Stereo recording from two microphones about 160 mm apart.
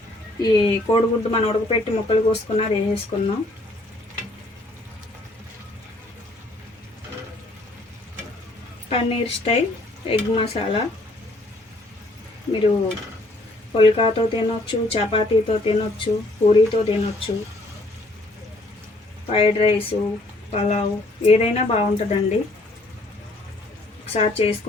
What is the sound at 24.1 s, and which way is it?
A woman's voice, 40° left (ahead or behind).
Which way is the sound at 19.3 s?
35° left (ahead or behind).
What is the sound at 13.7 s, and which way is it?
A woman's voice, 35° left (ahead or behind).